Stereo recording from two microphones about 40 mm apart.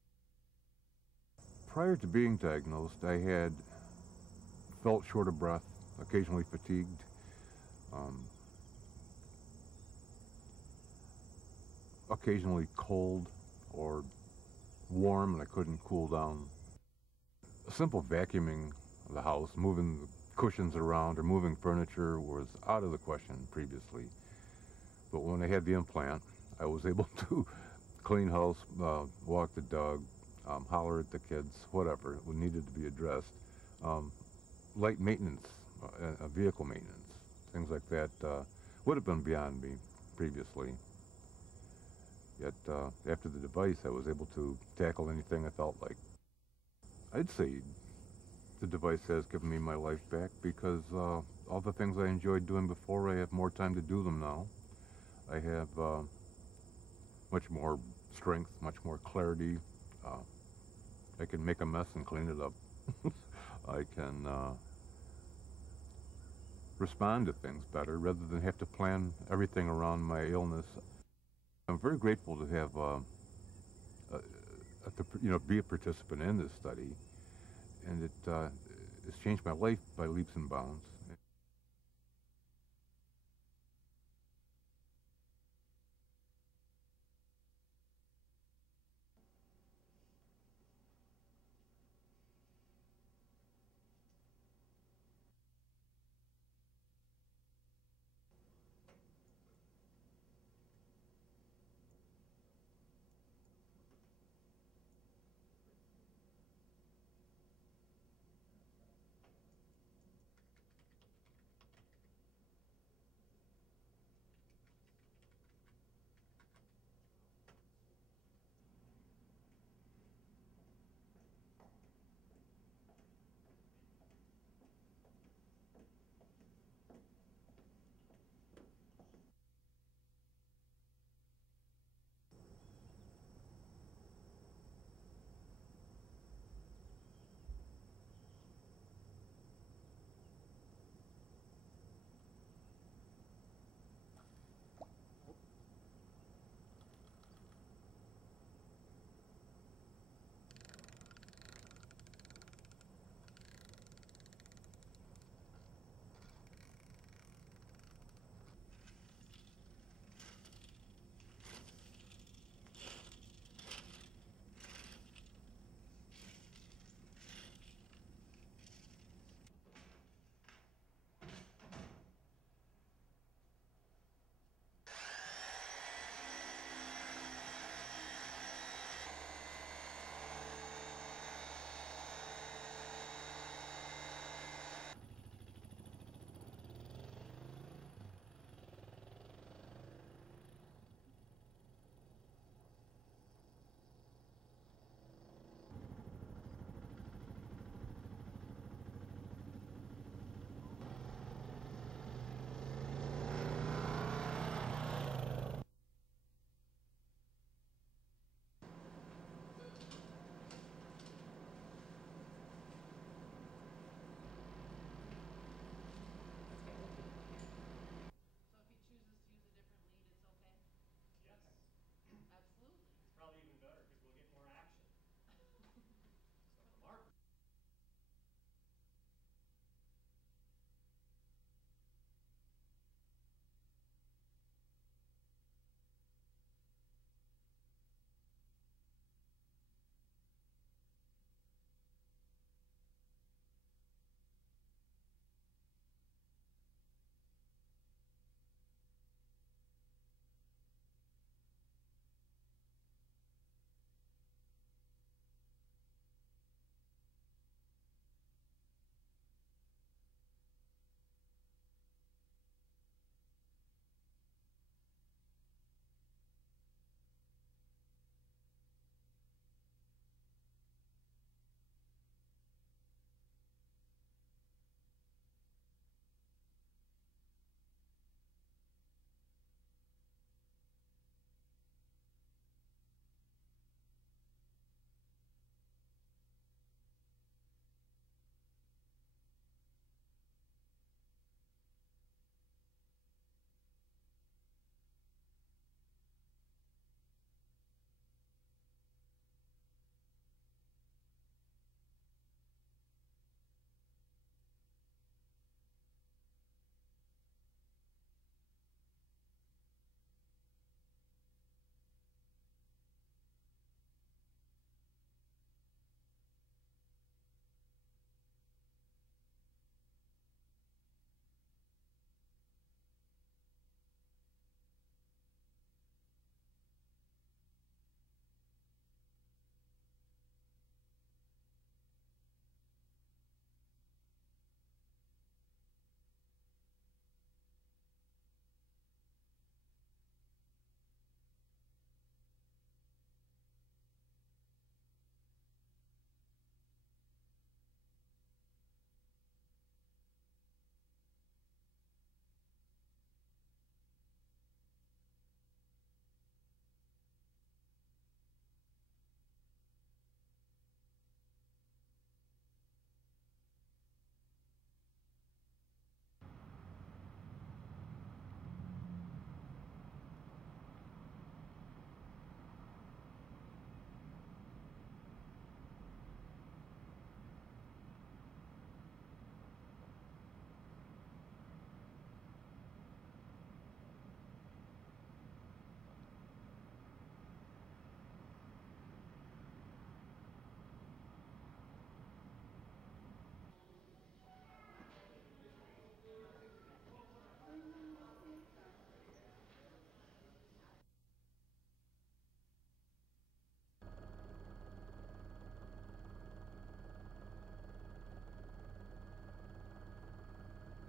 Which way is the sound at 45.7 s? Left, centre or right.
Left.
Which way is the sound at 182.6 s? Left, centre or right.
Left.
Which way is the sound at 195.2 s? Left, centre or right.
Left.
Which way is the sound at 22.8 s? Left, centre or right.
Centre.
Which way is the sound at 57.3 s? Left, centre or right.
Centre.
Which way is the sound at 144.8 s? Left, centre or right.
Left.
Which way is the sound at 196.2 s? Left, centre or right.
Centre.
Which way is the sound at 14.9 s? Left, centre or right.
Centre.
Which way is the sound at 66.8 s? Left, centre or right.
Centre.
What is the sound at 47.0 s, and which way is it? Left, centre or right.
Speech, left.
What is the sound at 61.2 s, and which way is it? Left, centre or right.
Insect, centre.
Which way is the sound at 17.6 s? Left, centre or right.
Centre.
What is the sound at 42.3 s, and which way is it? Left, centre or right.
Cricket, left.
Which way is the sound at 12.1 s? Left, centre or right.
Left.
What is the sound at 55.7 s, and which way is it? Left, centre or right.
Cricket, centre.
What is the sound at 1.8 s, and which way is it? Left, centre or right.
Speech, centre.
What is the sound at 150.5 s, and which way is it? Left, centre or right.
Vehicle, left.